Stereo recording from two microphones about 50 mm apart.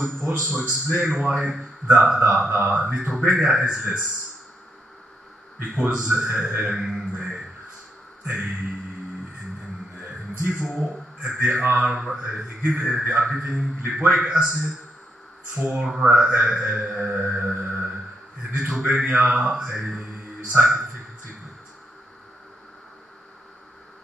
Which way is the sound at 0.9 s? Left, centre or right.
Centre.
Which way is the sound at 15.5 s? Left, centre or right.
Centre.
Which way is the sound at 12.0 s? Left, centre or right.
Right.